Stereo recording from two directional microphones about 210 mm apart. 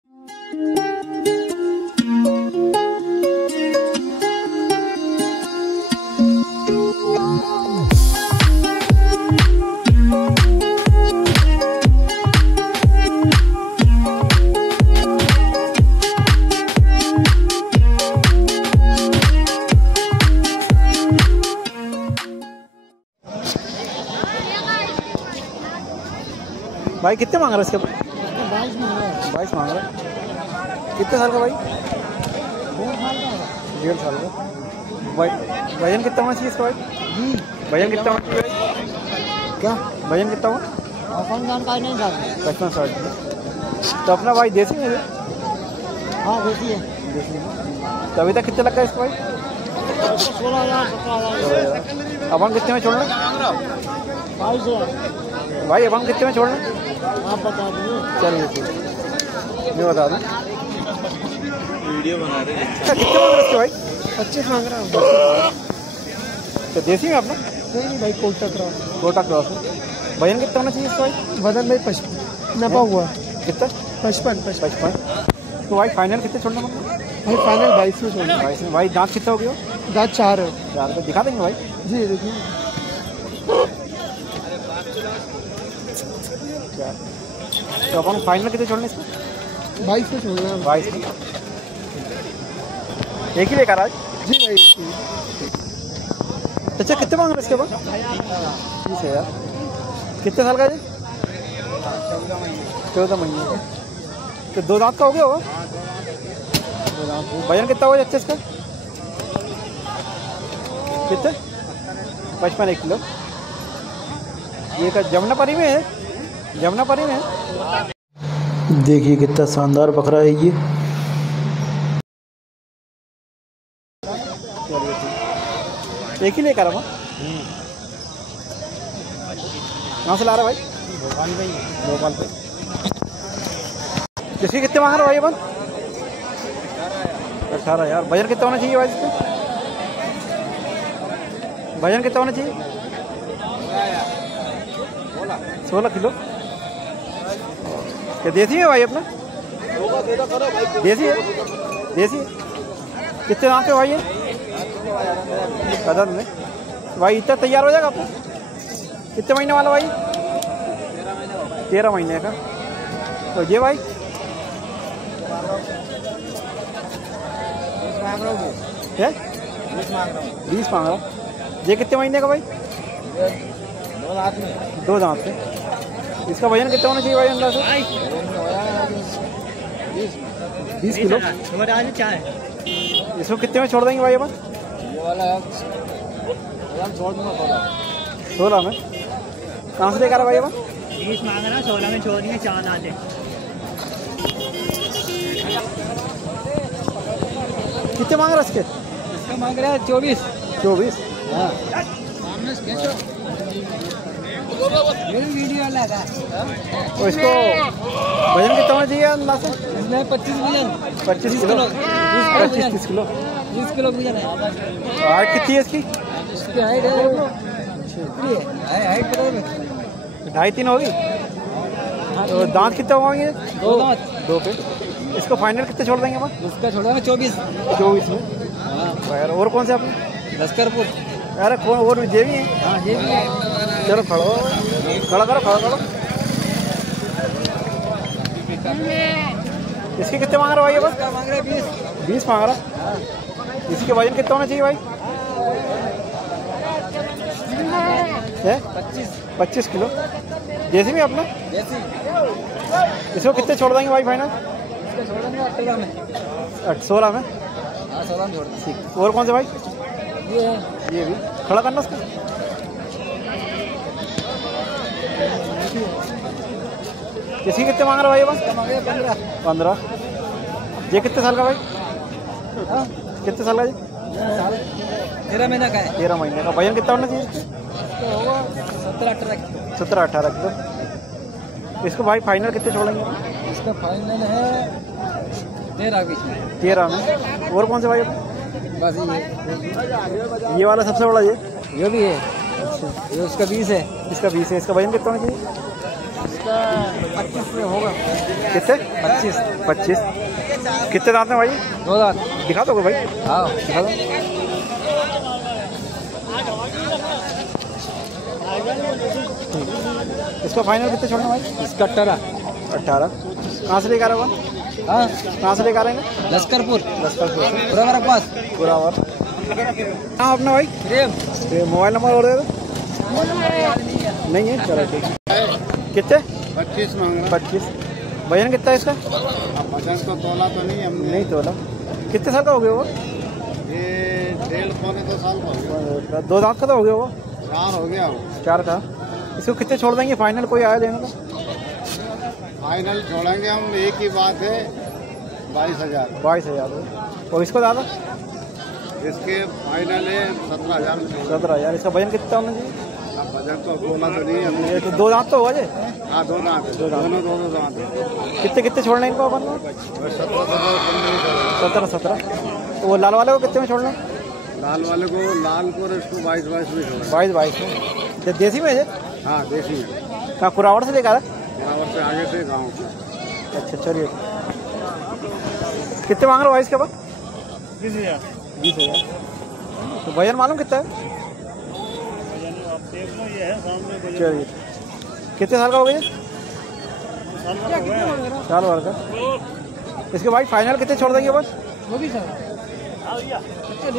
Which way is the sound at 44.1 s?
10° right (ahead or behind).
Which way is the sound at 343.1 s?
40° right (ahead or behind).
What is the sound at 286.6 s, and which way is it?
Speech, 10° right (ahead or behind).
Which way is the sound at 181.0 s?
50° right (ahead or behind).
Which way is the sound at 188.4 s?
10° right (ahead or behind).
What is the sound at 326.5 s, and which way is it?
Speech, 40° right (ahead or behind).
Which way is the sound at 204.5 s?
25° left (ahead or behind).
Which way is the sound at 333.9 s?
35° right (ahead or behind).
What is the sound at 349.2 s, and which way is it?
Speech, 55° right (ahead or behind).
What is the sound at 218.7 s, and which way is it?
Speech, 30° right (ahead or behind).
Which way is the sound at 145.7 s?
5° right (ahead or behind).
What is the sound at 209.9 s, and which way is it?
Speech, 30° right (ahead or behind).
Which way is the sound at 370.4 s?
10° right (ahead or behind).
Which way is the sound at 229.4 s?
10° right (ahead or behind).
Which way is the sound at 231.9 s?
15° right (ahead or behind).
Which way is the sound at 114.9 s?
15° right (ahead or behind).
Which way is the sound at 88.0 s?
10° right (ahead or behind).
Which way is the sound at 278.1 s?
55° right (ahead or behind).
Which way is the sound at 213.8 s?
30° right (ahead or behind).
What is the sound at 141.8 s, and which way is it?
Speech, 10° right (ahead or behind).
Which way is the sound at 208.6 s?
5° right (ahead or behind).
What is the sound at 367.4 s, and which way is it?
Speech, 50° right (ahead or behind).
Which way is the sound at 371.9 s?
55° right (ahead or behind).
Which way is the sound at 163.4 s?
10° right (ahead or behind).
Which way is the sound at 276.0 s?
5° right (ahead or behind).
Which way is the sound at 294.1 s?
10° right (ahead or behind).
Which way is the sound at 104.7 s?
10° right (ahead or behind).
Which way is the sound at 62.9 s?
10° right (ahead or behind).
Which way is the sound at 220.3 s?
10° right (ahead or behind).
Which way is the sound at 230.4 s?
35° right (ahead or behind).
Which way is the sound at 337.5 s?
35° right (ahead or behind).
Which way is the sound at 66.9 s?
5° right (ahead or behind).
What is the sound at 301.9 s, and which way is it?
Speech, 5° left (ahead or behind).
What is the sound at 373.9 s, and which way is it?
Speech, 15° right (ahead or behind).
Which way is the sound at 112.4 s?
10° right (ahead or behind).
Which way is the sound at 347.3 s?
10° right (ahead or behind).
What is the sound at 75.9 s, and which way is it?
Speech, 10° right (ahead or behind).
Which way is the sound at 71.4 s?
10° left (ahead or behind).